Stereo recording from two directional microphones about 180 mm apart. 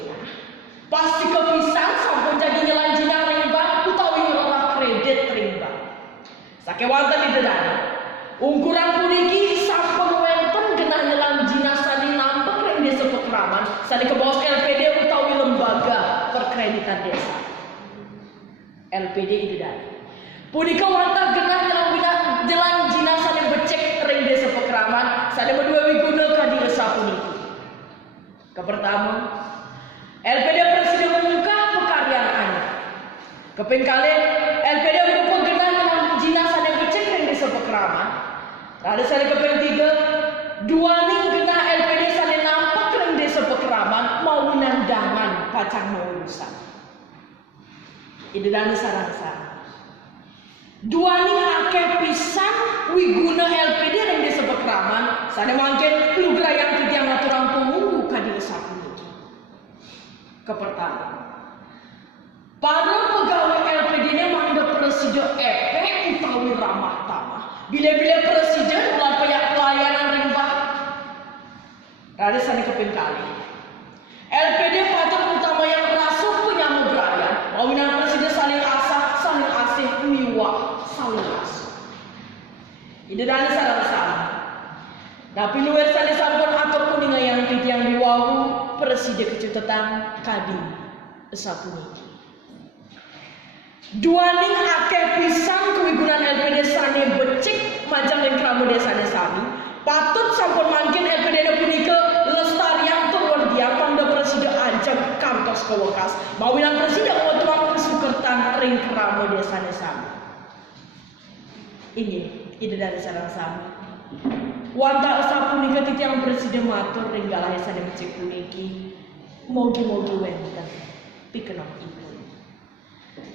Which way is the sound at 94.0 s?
15° left (ahead or behind).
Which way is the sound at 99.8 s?
15° left (ahead or behind).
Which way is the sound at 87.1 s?
15° left (ahead or behind).